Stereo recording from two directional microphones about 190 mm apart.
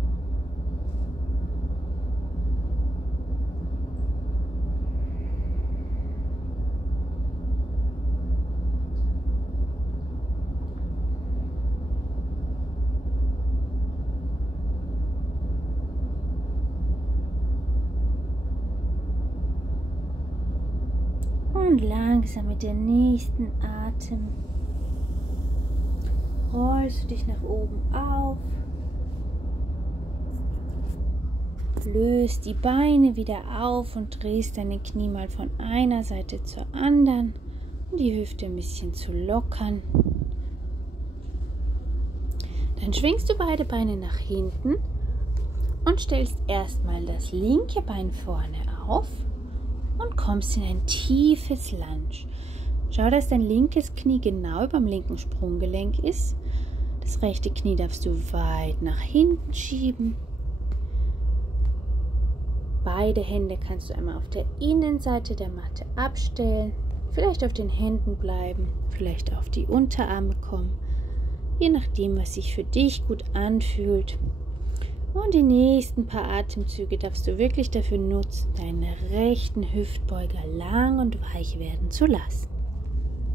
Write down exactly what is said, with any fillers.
Und langsam mit dem nächsten Atem rollst du dich nach oben auf, löst die Beine wieder auf und drehst deine Knie mal von einer Seite zur anderen, um die Hüfte ein bisschen zu lockern. Dann schwingst du beide Beine nach hinten und stellst erstmal das linke Bein vorne auf und kommst in ein tiefes Lunge. Schau, dass dein linkes Knie genau über dem linken Sprunggelenk ist. Das rechte Knie darfst du weit nach hinten schieben. Beide Hände kannst du einmal auf der Innenseite der Matte abstellen. Vielleicht auf den Händen bleiben, vielleicht auf die Unterarme kommen. Je nachdem, was sich für dich gut anfühlt. Und die nächsten paar Atemzüge darfst du wirklich dafür nutzen, deine rechten Hüftbeuger lang und weich werden zu lassen.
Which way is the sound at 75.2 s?
35° right (ahead or behind).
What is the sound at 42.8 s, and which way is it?
A woman's voice, 30° right (ahead or behind).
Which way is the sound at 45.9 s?
25° right (ahead or behind).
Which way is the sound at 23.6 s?
40° right (ahead or behind).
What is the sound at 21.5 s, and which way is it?
Speech, 40° right (ahead or behind).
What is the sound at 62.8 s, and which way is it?
A woman's voice, 30° right (ahead or behind).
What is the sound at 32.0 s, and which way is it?
Speech, 30° right (ahead or behind).